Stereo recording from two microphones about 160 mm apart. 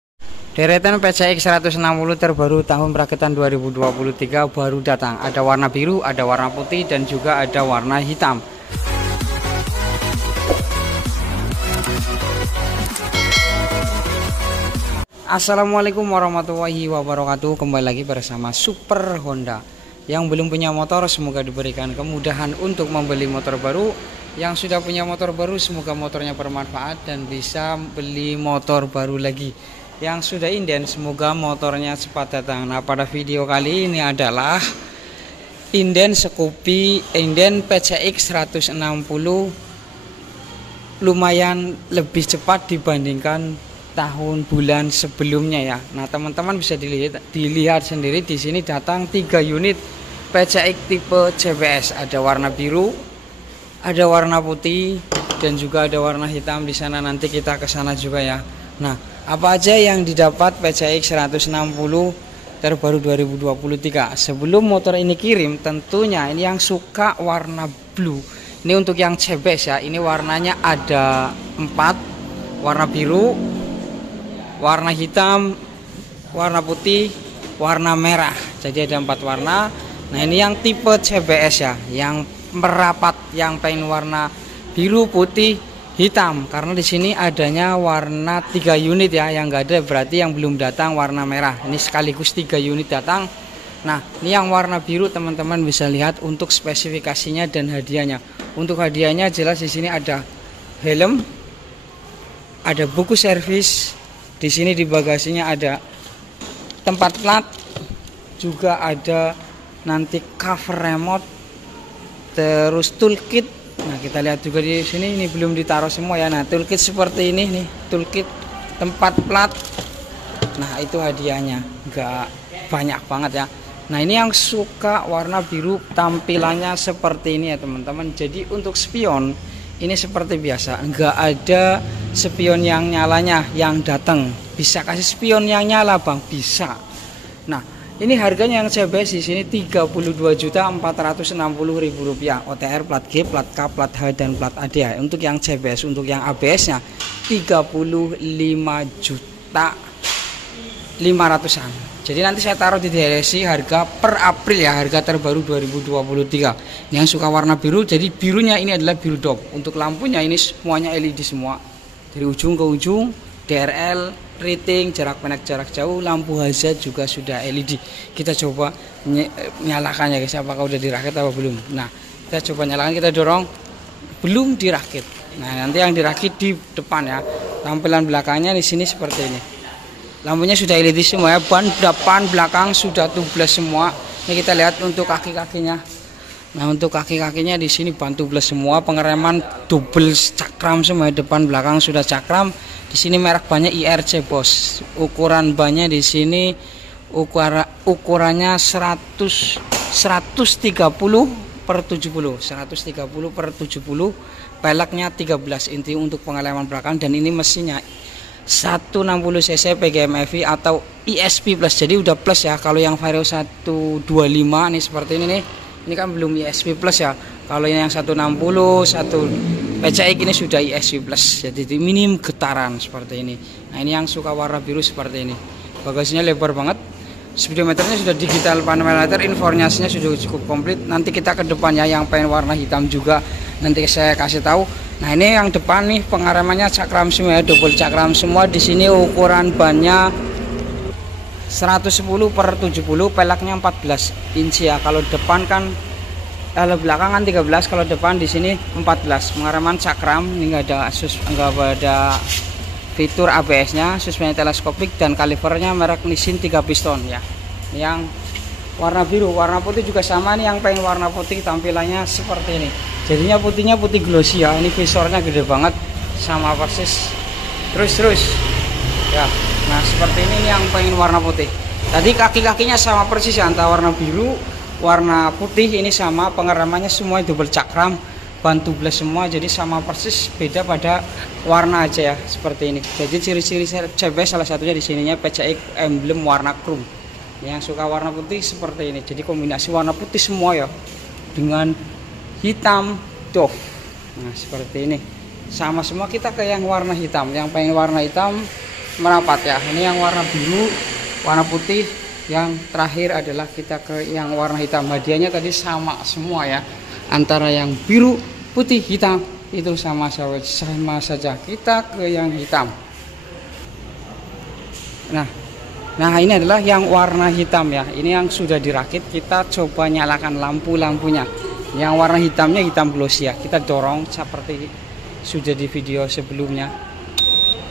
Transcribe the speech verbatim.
Deretan P C X seratus enam puluh terbaru tahun perakitan dua ribu dua puluh tiga baru datang. Ada warna biru, ada warna putih, dan juga ada warna hitam. Assalamualaikum warahmatullahi wabarakatuh. Kembali lagi bersama Super Honda. Yang belum punya motor semoga diberikan kemudahan untuk membeli motor baru. Yang sudah punya motor baru semoga motornya bermanfaat dan bisa beli motor baru lagi. Yang sudah inden semoga motornya cepat datang. Nah, pada video kali ini adalah inden Scoopy inden P C X seratus enam puluh lumayan lebih cepat dibandingkan tahun bulan sebelumnya ya. Nah, teman-teman bisa dilihat dilihat sendiri di sini datang tiga unit P C X tipe C B S. Ada warna biru, ada warna putih, dan juga ada warna hitam di sana. Nanti kita ke sana juga ya. Nah, apa aja yang didapat P C X seratus enam puluh terbaru dua ribu dua puluh tiga? Sebelum motor ini kirim, tentunya ini yang suka warna blue. Ini untuk yang C B S ya. Ini warnanya ada empat, warna biru, warna hitam, warna putih, warna merah. Jadi ada empat warna. Nah, ini yang tipe C B S ya, yang merapat, yang pengen warna biru, putih, hitam. Karena di sini adanya warna tiga unit ya, yang enggak ada berarti yang belum datang warna merah. Ini sekaligus tiga unit datang. Nah, ini yang warna biru teman-teman bisa lihat untuk spesifikasinya dan hadiahnya. Untuk hadiahnya jelas di sini ada helm, ada buku servis. Di sini di bagasinya ada tempat plat, juga ada nanti cover remote, terus toolkit. Nah, kita lihat juga di sini, ini belum ditaruh semua ya. Nah, toolkit seperti ini nih, toolkit, tempat plat. Nah, itu hadiahnya, enggak banyak banget ya. Nah, ini yang suka warna biru tampilannya seperti ini ya teman-teman. Jadi untuk spion ini seperti biasa, enggak ada spion yang nyalanya yang datang. Bisa kasih spion yang nyala bang, bisa. Nah, ini harganya yang C B S di sini tiga puluh dua juta empat ratus enam puluh ribu rupiah. O T R, plat G, plat K, plat H, dan plat A D ya. Untuk yang C B S, untuk yang A B S-nya tiga puluh lima juta lima ratusan. Jadi nanti saya taruh di deskripsi harga per April ya, harga terbaru dua ribu dua puluh tiga. Yang suka warna biru, jadi birunya ini adalah biru dop. Untuk lampunya ini semuanya L E D semua. Dari ujung ke ujung, D R L, rating, jarak pendek, jarak jauh, lampu hazard juga sudah L E D. Kita coba nyalakan ya guys, apakah udah dirakit atau belum. Nah, kita coba nyalakan, kita dorong, belum dirakit. Nah, nanti yang dirakit di depan ya. Tampilan belakangnya di sini seperti ini. Lampunya sudah L E D semua ya, ban depan belakang sudah tubeless semua. Ini kita lihat untuk kaki-kakinya. Nah, untuk kaki-kakinya di sini ban tubeless semua, pengereman double cakram semua, depan belakang sudah cakram. Di sini merek bannya I R C, Bos. Ukuran bannya di sini ukuran ukurannya seratus seratus tiga puluh per tujuh puluh, seratus tiga puluh per tujuh puluh. Peleknya tiga belas inti untuk pengeleman belakang, dan ini mesinnya seratus enam puluh cc P G M F I atau E S P plus. Jadi udah plus ya. Kalau yang Vario seratus dua puluh lima nih seperti ini nih, ini kan belum E S P plus ya. Kalau yang seratus enam puluh satu P C X ini sudah E S P plus, jadi minim getaran seperti ini. Nah, ini yang suka warna biru seperti ini. Bagasinya lebar banget, speedometernya sudah digital panometer, informasinya sudah cukup komplit. Nanti kita ke depannya yang pengen warna hitam juga nanti saya kasih tahu. Nah, ini yang depan nih pengeremannya cakram semua, double cakram semua. Di sini ukuran bannya seratus sepuluh per tujuh puluh, peleknya empat belas inci ya. Kalau depan kan, kalau belakang kan tiga belas, kalau depan di sini empat belas. Pengereman cakram, ini enggak ada sus, enggak ada fitur A B S-nya, suspensi teleskopik, dan kalipernya merek Nissin tiga piston ya. Yang warna biru, warna putih juga sama nih. Yang pengen warna putih tampilannya seperti ini. Jadinya putihnya putih glossy ya. Ini visornya gede banget, sama persis. Terus terus ya. Nah, seperti ini nih yang pengen warna putih. Tadi kaki-kakinya sama persis ya, antara warna biru, warna putih. Ini sama, pengeremannya semua double cakram, ban tubeless semua, jadi sama persis, beda pada warna aja ya, seperti ini. Jadi ciri-ciri C B salah satunya di sininya P C X emblem warna chrome. Yang suka warna putih seperti ini. Jadi kombinasi warna putih semua ya, dengan hitam doff. Nah, seperti ini. Sama semua, kita ke yang warna hitam. Yang pengen warna hitam merapat ya. Ini yang warna biru, warna putih. Yang terakhir adalah kita ke yang warna hitam. Hadiahnya tadi sama semua ya, antara yang biru, putih, hitam itu sama sama saja. Kita ke yang hitam. Nah, nah ini adalah yang warna hitam ya. Ini yang sudah dirakit. Kita coba nyalakan lampu-lampunya. Yang warna hitamnya hitam glossy ya. Kita dorong seperti sudah di video sebelumnya.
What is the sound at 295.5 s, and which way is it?
A man's voice, centre (ahead or behind).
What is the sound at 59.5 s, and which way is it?
A man's voice, 20° right (ahead or behind).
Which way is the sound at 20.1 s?
10° right (ahead or behind).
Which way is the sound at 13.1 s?
Centre (ahead or behind).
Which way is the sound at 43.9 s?
30° left (ahead or behind).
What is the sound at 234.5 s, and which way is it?
A man's voice, 5° left (ahead or behind).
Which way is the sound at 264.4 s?
20° left (ahead or behind).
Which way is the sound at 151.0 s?
5° right (ahead or behind).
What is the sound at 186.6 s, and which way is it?
Speech, 5° right (ahead or behind).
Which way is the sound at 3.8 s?
10° left (ahead or behind).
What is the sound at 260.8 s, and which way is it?
Speech, 5° left (ahead or behind).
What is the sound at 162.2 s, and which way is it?
Speech, 25° right (ahead or behind).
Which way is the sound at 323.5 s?
15° right (ahead or behind).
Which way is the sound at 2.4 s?
35° left (ahead or behind).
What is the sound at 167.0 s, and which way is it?
Speech, 5° right (ahead or behind).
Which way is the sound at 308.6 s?
30° left (ahead or behind).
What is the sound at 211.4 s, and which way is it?
A man's voice, 15° right (ahead or behind).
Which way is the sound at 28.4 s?
15° right (ahead or behind).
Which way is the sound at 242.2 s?
5° right (ahead or behind).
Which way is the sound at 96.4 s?
Centre (ahead or behind).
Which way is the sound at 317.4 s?
15° right (ahead or behind).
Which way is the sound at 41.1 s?
10° right (ahead or behind).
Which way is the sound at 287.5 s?
10° right (ahead or behind).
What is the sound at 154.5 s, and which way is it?
A man's voice, 10° left (ahead or behind).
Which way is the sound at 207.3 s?
20° right (ahead or behind).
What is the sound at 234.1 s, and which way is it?
A man's voice, 20° left (ahead or behind).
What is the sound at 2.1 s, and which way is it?
Speech, 25° left (ahead or behind).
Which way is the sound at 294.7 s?
15° left (ahead or behind).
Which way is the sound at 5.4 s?
5° left (ahead or behind).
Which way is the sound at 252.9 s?
Centre (ahead or behind).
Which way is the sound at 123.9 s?
10° left (ahead or behind).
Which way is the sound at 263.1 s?
25° left (ahead or behind).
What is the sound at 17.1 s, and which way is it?
Speech, 20° right (ahead or behind).